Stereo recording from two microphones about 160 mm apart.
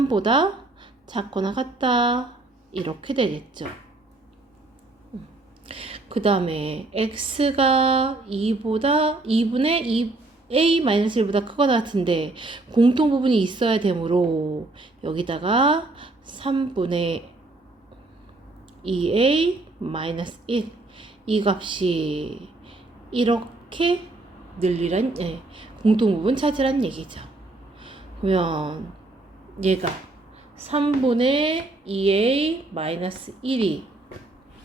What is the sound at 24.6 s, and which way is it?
A woman's voice, 45° right (ahead or behind).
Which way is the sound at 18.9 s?
35° right (ahead or behind).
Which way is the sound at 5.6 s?
35° right (ahead or behind).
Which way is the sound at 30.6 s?
40° right (ahead or behind).